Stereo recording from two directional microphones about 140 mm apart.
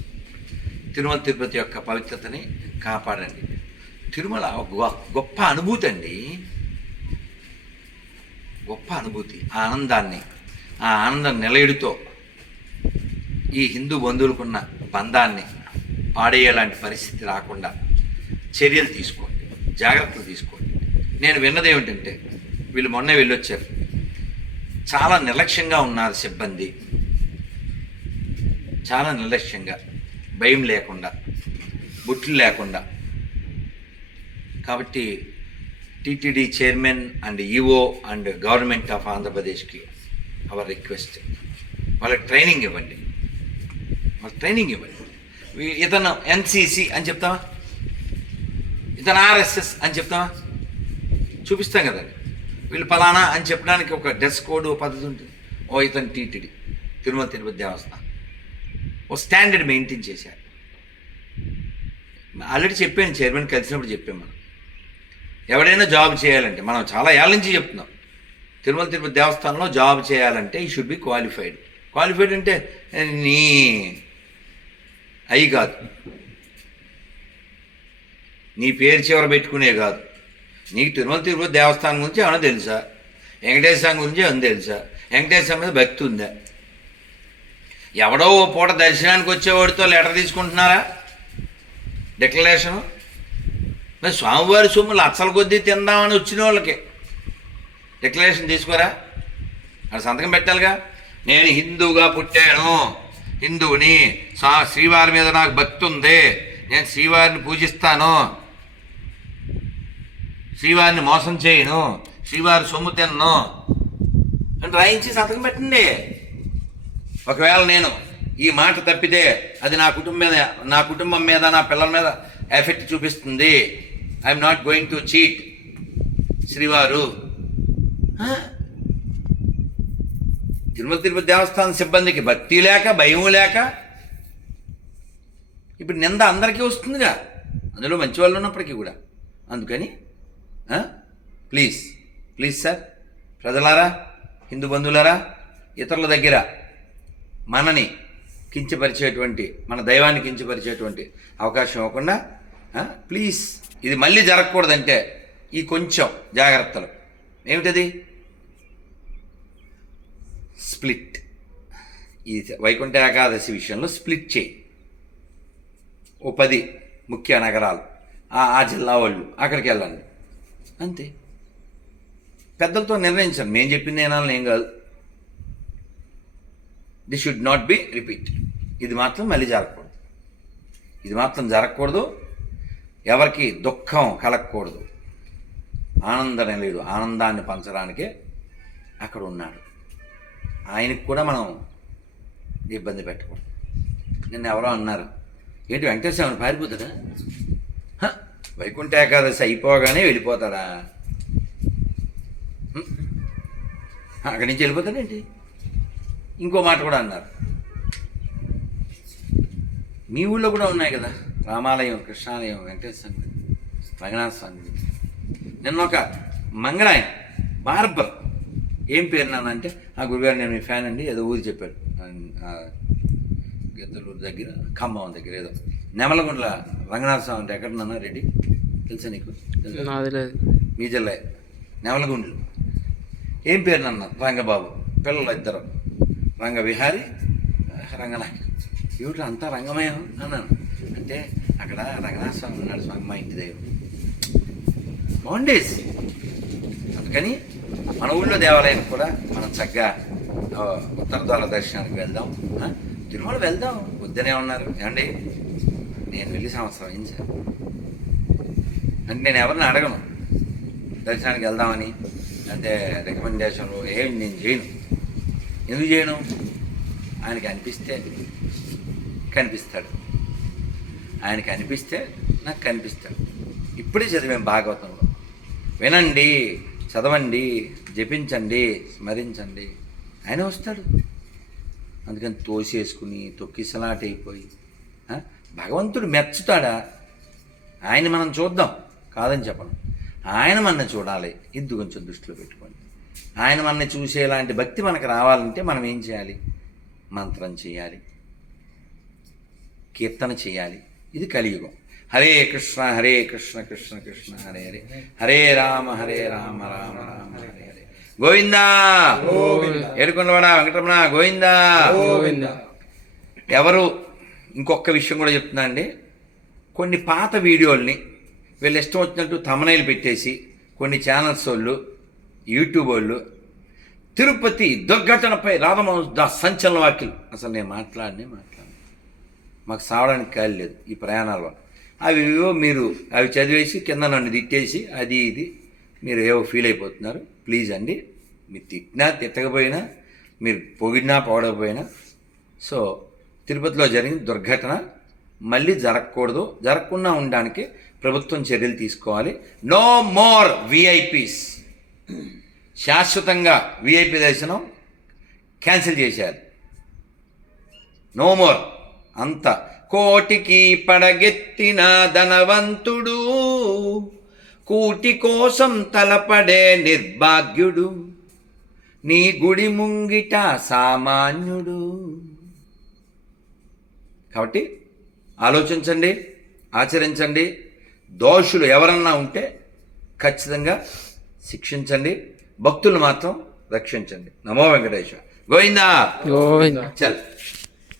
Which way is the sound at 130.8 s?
15° left (ahead or behind).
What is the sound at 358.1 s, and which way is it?
Speech, 15° left (ahead or behind).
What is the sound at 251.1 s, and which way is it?
A man's voice, 15° left (ahead or behind).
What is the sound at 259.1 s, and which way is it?
A man's voice, 15° left (ahead or behind).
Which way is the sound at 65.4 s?
Centre (ahead or behind).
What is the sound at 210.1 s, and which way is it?
A man's voice, 15° left (ahead or behind).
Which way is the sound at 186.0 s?
15° left (ahead or behind).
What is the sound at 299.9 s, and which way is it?
A man's voice, 15° left (ahead or behind).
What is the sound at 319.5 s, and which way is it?
A man's voice, 15° left (ahead or behind).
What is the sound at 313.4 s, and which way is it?
A man's voice, 15° left (ahead or behind).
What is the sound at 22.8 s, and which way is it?
Speech, centre (ahead or behind).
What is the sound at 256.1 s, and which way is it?
A man's voice, 15° left (ahead or behind).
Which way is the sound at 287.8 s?
15° left (ahead or behind).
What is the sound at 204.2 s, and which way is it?
A man's voice, 10° left (ahead or behind).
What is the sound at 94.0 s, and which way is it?
A man's voice, 5° left (ahead or behind).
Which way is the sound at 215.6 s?
10° left (ahead or behind).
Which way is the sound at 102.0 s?
25° right (ahead or behind).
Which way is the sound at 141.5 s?
20° left (ahead or behind).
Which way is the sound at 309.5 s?
Centre (ahead or behind).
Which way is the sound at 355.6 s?
15° left (ahead or behind).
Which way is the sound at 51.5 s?
Centre (ahead or behind).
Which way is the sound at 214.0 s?
15° left (ahead or behind).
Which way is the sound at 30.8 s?
10° right (ahead or behind).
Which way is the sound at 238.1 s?
15° left (ahead or behind).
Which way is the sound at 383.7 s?
20° left (ahead or behind).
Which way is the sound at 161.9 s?
15° left (ahead or behind).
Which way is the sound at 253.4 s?
15° left (ahead or behind).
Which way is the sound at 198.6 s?
15° left (ahead or behind).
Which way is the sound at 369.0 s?
15° left (ahead or behind).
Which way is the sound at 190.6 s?
15° left (ahead or behind).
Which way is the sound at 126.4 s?
15° left (ahead or behind).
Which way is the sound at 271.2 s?
15° left (ahead or behind).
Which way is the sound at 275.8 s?
15° left (ahead or behind).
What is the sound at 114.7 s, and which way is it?
A man's voice, 15° left (ahead or behind).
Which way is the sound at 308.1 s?
15° left (ahead or behind).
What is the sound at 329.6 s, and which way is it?
A man's voice, 15° left (ahead or behind).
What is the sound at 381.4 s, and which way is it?
Speech, 15° left (ahead or behind).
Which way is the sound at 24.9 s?
Centre (ahead or behind).